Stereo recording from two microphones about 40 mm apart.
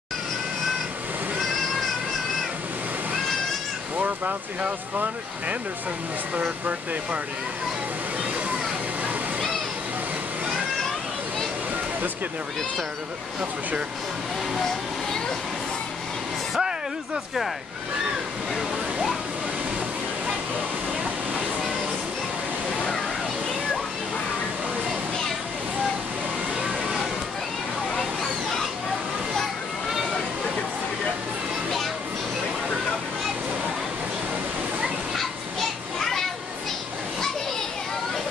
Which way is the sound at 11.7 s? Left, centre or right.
Right.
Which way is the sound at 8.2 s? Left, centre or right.
Right.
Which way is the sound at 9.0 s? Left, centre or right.
Right.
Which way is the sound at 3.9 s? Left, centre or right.
Right.